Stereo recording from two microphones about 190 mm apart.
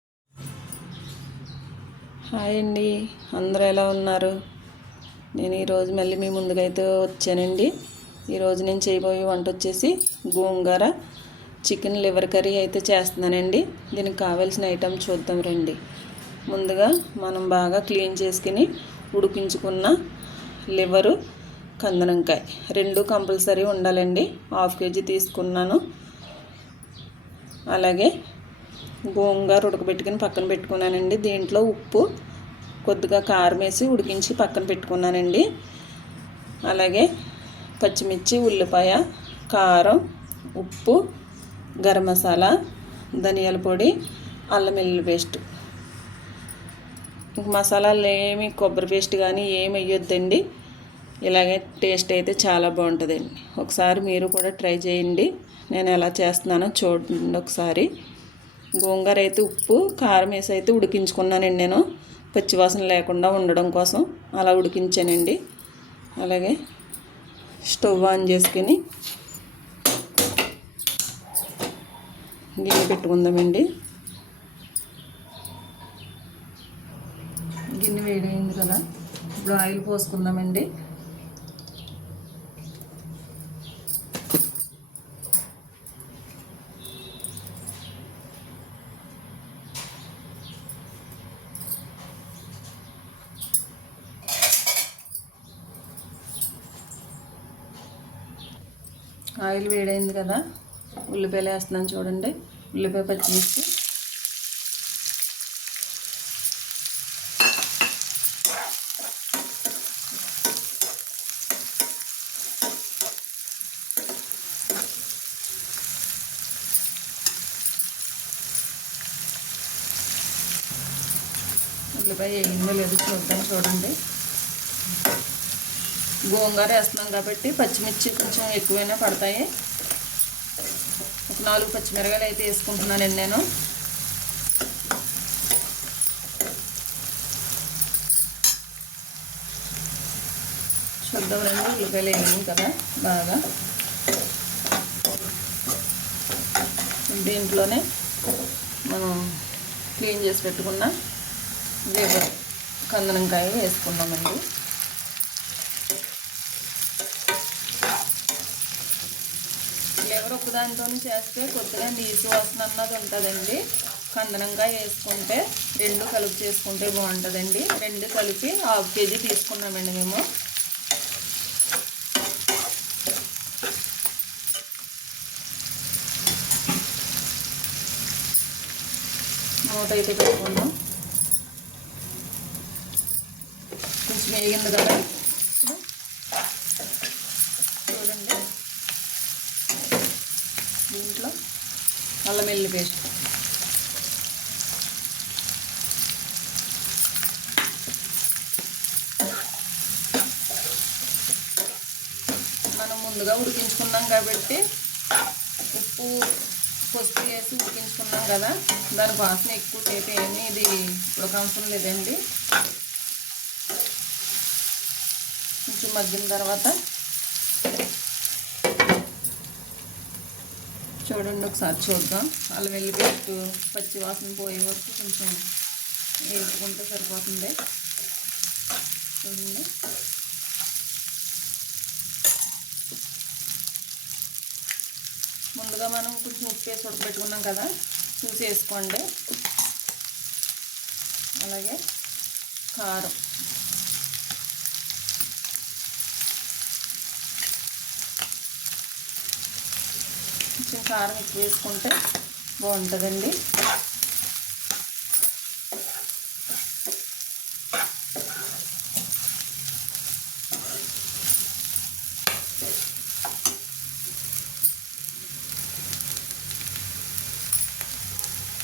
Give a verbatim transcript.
Hi అండి, అందరూ ఎలా ఉన్నారు? నేను ఈరోజు మళ్ళీ మీ ముందుకైతే వచ్చానండి. ఈరోజు నేను చేయబోయే వంట వచ్చేసి గోంగూర చికెన్ లివర్ కర్రీ అయితే చేస్తున్నానండి. దీనికి కావాల్సిన ఐటమ్ చూద్దాం రండి. ముందుగా మనం బాగా క్లీన్ చేసుకుని ఉడికించుకున్న లివరు, కందనంకాయ రెండు కంపల్సరీ ఉండాలండి. హాఫ్ కేజీ తీసుకున్నాను. అలాగే గోంగూర ఉడకబెట్టుకుని పక్కన పెట్టుకున్నానండి. దీంట్లో ఉప్పు, కొద్దిగా కారం వేసి ఉడికించి పక్కన పెట్టుకున్నానండి. అలాగే పచ్చిమిర్చి, ఉల్లిపాయ, కారం, ఉప్పు, గరం మసాలా, ధనియాల పొడి, అల్లం వెల్లుల్లి పేస్ట్. ఇంక మసాలాలు ఏమి కొబ్బరి పేస్ట్ కానీ ఏమి వేయొద్దండి. ఇలాగే టేస్ట్ అయితే చాలా బాగుంటుందండి. ఒకసారి మీరు కూడా ట్రై చేయండి. నేను ఎలా చేస్తున్నానో చూడండి ఒకసారి. గోంగూర అయితే ఉప్పు కారం వేసి అయితే ఉడికించుకున్నానండి. నేను పచ్చివాసన లేకుండా ఉండడం కోసం అలా ఉడికించానండి. అలాగే స్టవ్ ఆన్ చేసుకుని గిన్నె పెట్టుకుందామండి. గిన్నె వేడైంది కదా, ఇప్పుడు ఆయిల్ పోసుకుందామండి. ఆయిల్ వేడైంది కదా, ఉల్లిపాయలు వేస్తున్నాను చూడండి. ఉల్లిపాయ, పచ్చిమిర్చి, ఉల్లిపాయ వేగిందో లేదో చూద్దాం చూడండి. గోంగూర వేస్తున్నాం కాబట్టి పచ్చిమిర్చి కొంచెం ఎక్కువైనా పడతాయి. ఒక నాలుగు పచ్చిమిరకాయలు అయితే వేసుకుంటున్నానండి నేను. చూద్దాం రండి. ఉల్లిపాయలు వేయాలి కదా బాగా. దీంట్లోనే మనం క్లీన్ చేసి పెట్టుకున్న లివర్, కందనంకాయ వేసుకున్నామండి. లివర్ ఒకదానితో చేస్తే కొద్దిగా నీసు వాసన అన్నది ఉంటుందండి. కందనంకాయ వేసుకుంటే రెండు కలిపి చేసుకుంటే బాగుంటుందండి. రెండు కలిపి హాఫ్ కేజీ తీసుకున్నామండి మేము. మూత అయితే పెట్టుకున్నాం. కొంచెం వేగింది కదా చూడండి. దీంట్లో అల్లం వెల్లుల్లి పేస్ట్, మనం ముందుగా ఉడికించుకున్నాం కాబట్టి ఉప్పు, పసుపు వేసి ఉడికించుకున్నాం కదా, దాని వాసన ఎక్కువ సేపు ఏమీ ఇది ఉడకవసరం లేదండి. కొంచెం మగ్గిన తర్వాత చూడండి ఒకసారి చూద్దాం. అల్లం వెల్లుల్లి పేస్ట్ పచ్చి వాసన పోయే వరకు కొంచెం వేసుకుంటే సరిపోతుంది. చూడండి ముందుగా మనం కొంచెం ఉప్పు వేసి ఉడకబెట్టుకున్నాం కదా, చూసి వేసుకోండి. అలాగే కారం, కొంచెం కారం ఎక్కువ వేసుకుంటే బాగుంటుందండి.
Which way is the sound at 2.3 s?
25° left (ahead or behind).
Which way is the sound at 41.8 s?
20° left (ahead or behind).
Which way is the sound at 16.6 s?
20° left (ahead or behind).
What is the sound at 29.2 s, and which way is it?
Speech, 20° left (ahead or behind).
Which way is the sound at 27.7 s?
20° left (ahead or behind).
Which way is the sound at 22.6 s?
15° left (ahead or behind).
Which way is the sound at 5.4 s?
20° left (ahead or behind).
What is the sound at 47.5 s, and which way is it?
Speech, 20° left (ahead or behind).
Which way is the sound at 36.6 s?
20° left (ahead or behind).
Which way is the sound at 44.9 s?
20° left (ahead or behind).